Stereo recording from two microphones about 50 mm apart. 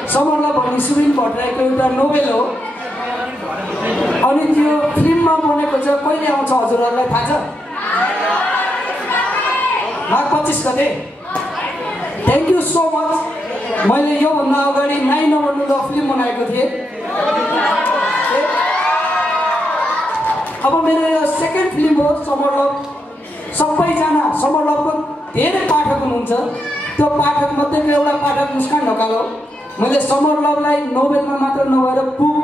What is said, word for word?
समरला भन्ने सुबिन भट्टराईको एउटा नोभेल हो अनि त्यो फिल्ममा बनेको छ कहिले आउँछ हजुरहरुलाई थाहा छ माघ पच्चीस गते थ्यांक यू सो मच मैले यो भन्दा अगाडि नाइन नम्बर द फिल्म बनाएको थिए अब मेरो यो सेकेन्ड फिल्म हो समर लभ सबैजना समर लभको धेरै पाठक हुनुहुन्छ त्यो पाठक मध्येको एउटा पाठक मुस्कान ढकाल हो मैले समर लभलाई नोभेलमा मात्र नभएर बुक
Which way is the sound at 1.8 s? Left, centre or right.
Left.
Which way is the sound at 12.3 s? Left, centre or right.
Left.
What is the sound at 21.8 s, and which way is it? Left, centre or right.
A woman's voice, left.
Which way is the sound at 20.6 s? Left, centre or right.
Left.